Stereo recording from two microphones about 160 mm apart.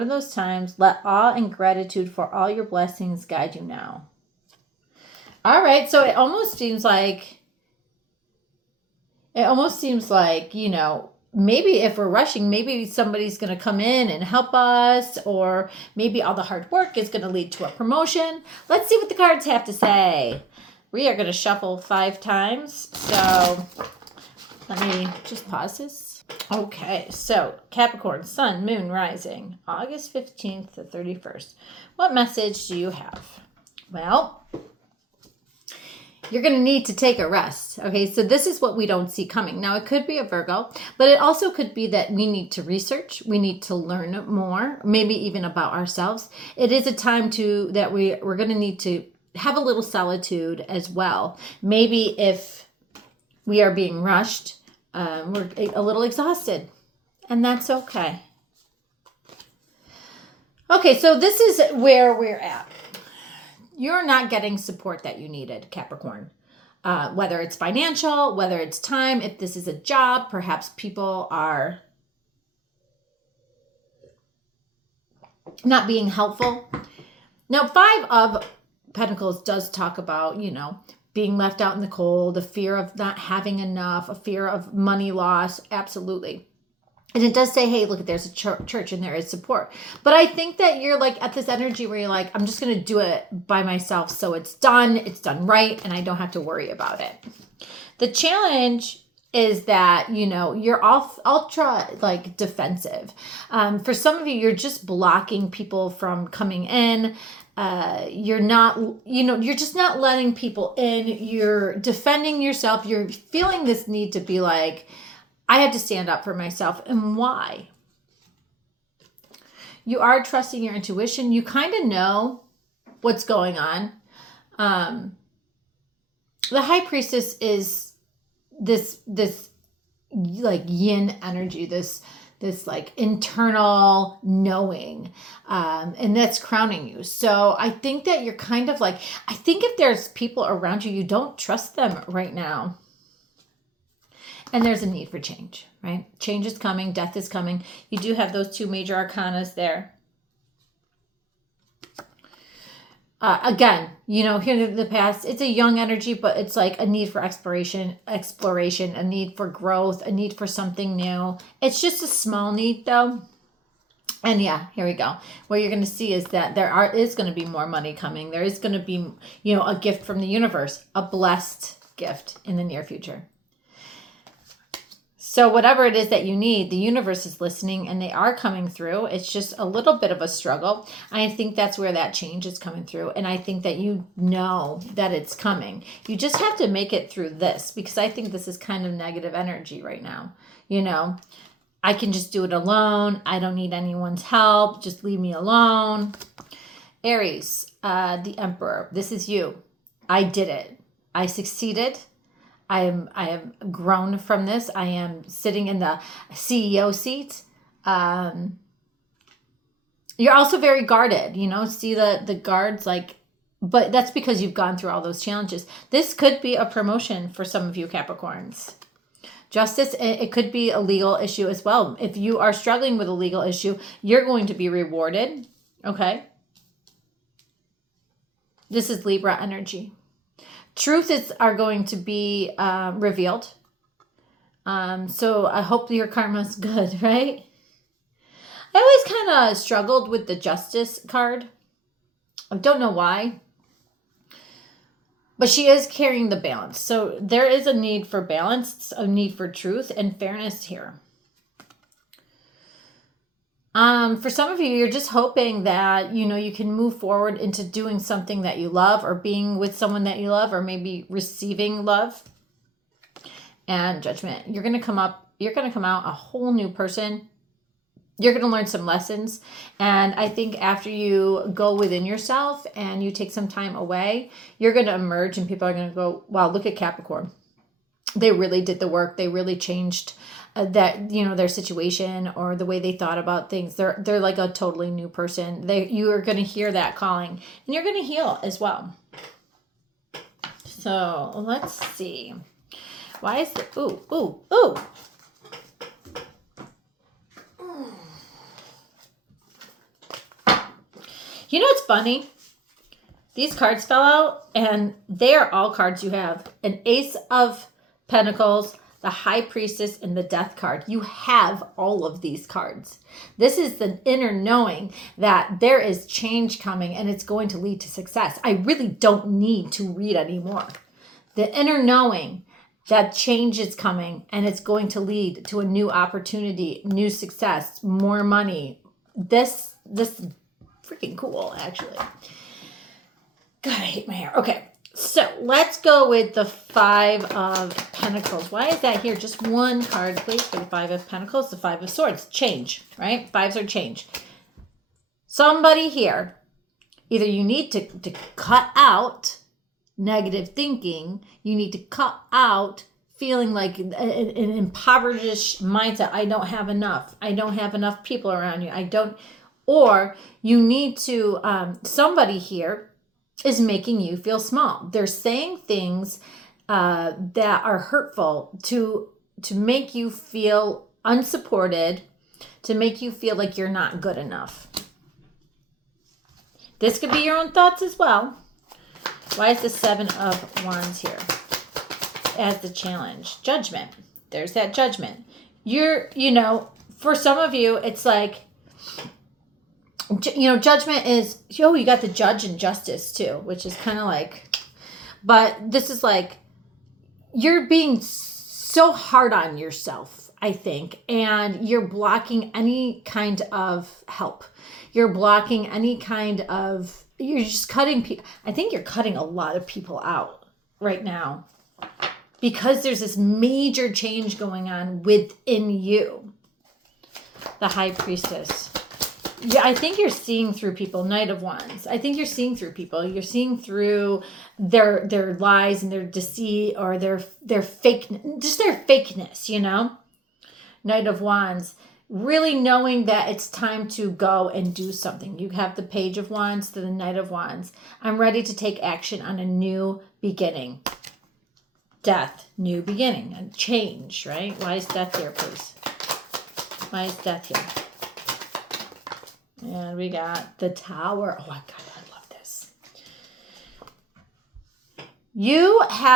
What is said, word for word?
In those times, let awe and gratitude for all your blessings guide you now. All right, so it almost seems like, it almost seems like, you know, maybe if we're rushing, maybe somebody's going to come in and help us, or maybe all the hard work is going to lead to a promotion. Let's see what the cards have to say. We are going to shuffle five times, so let me just pause this. Okay, so Capricorn, Sun, Moon, Rising, August fifteenth to thirty-first. What message do you have? Well, you're going to need to take a rest. Okay, so this is what we don't see coming. Now, it could be a Virgo, but it also could be that we need to research. We need to learn more, maybe even about ourselves. It is a time to that we, we're going to need to have a little solitude as well. Maybe if we are being rushed, Um, we're a little exhausted, and that's okay. Okay, so this is where we're at. You're not getting support that you needed, Capricorn. Uh, whether it's financial, whether it's time, if this is a job, perhaps people are not being helpful. Now, Five of Pentacles does talk about, you know, being left out in the cold, a fear of not having enough, a fear of money loss. Absolutely. And it does say, hey, look, there's a ch- church and there is support. But I think that you're like at this energy where you're like, I'm just going to do it by myself. So it's done. It's done right. And I don't have to worry about it. The challenge is that, you know, you're all ultra like defensive. Um, for some of you, you're just blocking people from coming in. Uh, you're not, you know, you're just not letting people in. You're defending yourself. You're feeling this need to be like, I have to stand up for myself. And why? You are trusting your intuition. You kind of know what's going on. Um, the High Priestess is this, this like yin energy, this this like internal knowing, um, and that's crowning you. So I think that you're kind of like, I think if there's people around you, you don't trust them right now. And there's a need for change, right? Change is coming. Death is coming. You do have those two major arcanas there. Uh, again, you know, here in the past, it's a young energy, but it's like a need for exploration, exploration, a need for growth, a need for something new. It's just a small need though. And yeah, here we go. What you're going to see is that there are is going to be more money coming. There is going to be, you know, a gift from the universe, a blessed gift in the near future. So whatever it is that you need, the universe is listening and they are coming through. It's just a little bit of a struggle. I think that's where that change is coming through. And I think that you know that it's coming. You just have to make it through this, because I think this is kind of negative energy right now. You know, I can just do it alone. I don't need anyone's help. Just leave me alone. Aries, uh, the Emperor. This is you. I did it. I succeeded. I am I have grown from this. I am sitting in the C E O seat. Um, you're also very guarded, you know, see the, the guards like, but that's because you've gone through all those challenges. This could be a promotion for some of you Capricorns. Justice, it could be a legal issue as well. If you are struggling with a legal issue, you're going to be rewarded. Okay. This is Libra energy. Truths are going to be uh, revealed. Um, so I hope your karma's good, right? I always kind of struggled with the Justice card. I don't know why. But she is carrying the balance. So there is a need for balance, a need for truth and fairness here. Um, for some of you, you're just hoping that, you know, you can move forward into doing something that you love or being with someone that you love or maybe receiving love and judgment. You're going to come up, you're going to come out a whole new person. You're going to learn some lessons. And I think after you go within yourself and you take some time away, you're going to emerge and people are going to go, wow, look at Capricorn. They really did the work. They really changed uh, that, you know, their situation or the way they thought about things. They're, they're like a totally new person. They, you are going to hear that calling and you're going to heal as well. So let's see. Why is the, ooh, ooh, ooh. You know what's funny? These cards fell out and they are all cards you have. An Ace of Pentacles, the High Priestess, and the Death card. You have all of these cards. This is the inner knowing that there is change coming and it's going to lead to success. I really don't need to read anymore. The inner knowing that change is coming and it's going to lead to a new opportunity, new success, more money. This, this is freaking cool, actually. God, I hate my hair. Okay. So let's go with the Five of Pentacles. Why is that here? Just one card, please, for the Five of Pentacles. The Five of Swords. Change, right? Fives are change. Somebody here, either you need to, to cut out negative thinking. You need to cut out feeling like an, an impoverished mindset. I don't have enough. I don't have enough people around you. I don't. Or you need to, um, somebody here is making you feel small. They're saying things uh, that are hurtful to, to make you feel unsupported, to make you feel like you're not good enough. This could be your own thoughts as well. Why is the Seven of Wands here as the challenge? Judgment. There's that judgment. You're, you know, for some of you, it's like, you know, judgment is, oh, you got the Judge and Justice too, which is kind of like, but this is like, you're being so hard on yourself, I think, and you're blocking any kind of help. You're blocking any kind of, you're just cutting people. I think you're cutting a lot of people out right now because there's this major change going on within you. The High Priestess. Yeah, I think you're seeing through people. Knight of Wands. I think you're seeing through people. You're seeing through their their lies and their deceit or their their fake, just their fakeness, you know? Knight of Wands. Really knowing that it's time to go and do something. You have the Page of Wands to the Knight of Wands. I'm ready to take action on a new beginning. Death. New beginning. And change, right? Why is Death here, please? Why is Death here? And we got the Tower. Oh my God, I love this. You have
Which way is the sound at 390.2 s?
10° left (ahead or behind).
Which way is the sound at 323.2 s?
5° left (ahead or behind).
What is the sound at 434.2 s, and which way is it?
Speech, centre (ahead or behind).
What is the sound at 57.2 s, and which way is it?
A woman's voice, 5° left (ahead or behind).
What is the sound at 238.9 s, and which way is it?
Speech, 5° left (ahead or behind).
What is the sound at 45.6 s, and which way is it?
Speech, 5° left (ahead or behind).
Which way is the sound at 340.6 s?
Centre (ahead or behind).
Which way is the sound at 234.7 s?
Centre (ahead or behind).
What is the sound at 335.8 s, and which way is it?
Speech, centre (ahead or behind).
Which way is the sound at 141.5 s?
5° left (ahead or behind).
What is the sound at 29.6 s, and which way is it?
Speech, 40° right (ahead or behind).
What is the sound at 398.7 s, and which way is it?
A woman's voice, 10° left (ahead or behind).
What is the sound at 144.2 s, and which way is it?
Speech, 5° left (ahead or behind).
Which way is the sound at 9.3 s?
5° left (ahead or behind).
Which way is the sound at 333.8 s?
Centre (ahead or behind).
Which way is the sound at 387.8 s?
5° left (ahead or behind).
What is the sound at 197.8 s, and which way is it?
Speech, 10° left (ahead or behind).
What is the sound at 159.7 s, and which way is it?
Speech, centre (ahead or behind).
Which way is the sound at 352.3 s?
5° right (ahead or behind).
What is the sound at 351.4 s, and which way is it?
Speech, 50° right (ahead or behind).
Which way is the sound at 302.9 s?
Centre (ahead or behind).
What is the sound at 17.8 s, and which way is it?
Speech, 10° left (ahead or behind).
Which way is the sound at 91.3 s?
10° left (ahead or behind).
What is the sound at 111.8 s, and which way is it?
A woman's voice, 10° left (ahead or behind).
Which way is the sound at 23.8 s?
30° right (ahead or behind).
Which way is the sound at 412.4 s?
10° left (ahead or behind).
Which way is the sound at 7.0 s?
5° left (ahead or behind).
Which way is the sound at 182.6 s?
Centre (ahead or behind).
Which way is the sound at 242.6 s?
5° left (ahead or behind).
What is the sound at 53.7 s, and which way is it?
Speech, centre (ahead or behind).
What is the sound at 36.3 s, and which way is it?
Speech, 5° left (ahead or behind).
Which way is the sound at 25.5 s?
5° left (ahead or behind).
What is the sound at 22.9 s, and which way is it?
Shuffling cards, 30° right (ahead or behind).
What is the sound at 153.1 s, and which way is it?
Speech, 5° left (ahead or behind).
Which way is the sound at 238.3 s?
5° left (ahead or behind).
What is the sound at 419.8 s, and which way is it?
A woman's voice, centre (ahead or behind).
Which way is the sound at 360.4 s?
5° left (ahead or behind).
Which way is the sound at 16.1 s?
35° right (ahead or behind).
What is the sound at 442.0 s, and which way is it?
A woman's voice, centre (ahead or behind).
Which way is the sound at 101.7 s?
10° left (ahead or behind).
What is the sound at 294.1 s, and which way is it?
Speech, centre (ahead or behind).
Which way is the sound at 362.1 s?
75° right (ahead or behind).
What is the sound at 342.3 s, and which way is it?
Speech, centre (ahead or behind).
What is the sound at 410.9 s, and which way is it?
A woman's voice, centre (ahead or behind).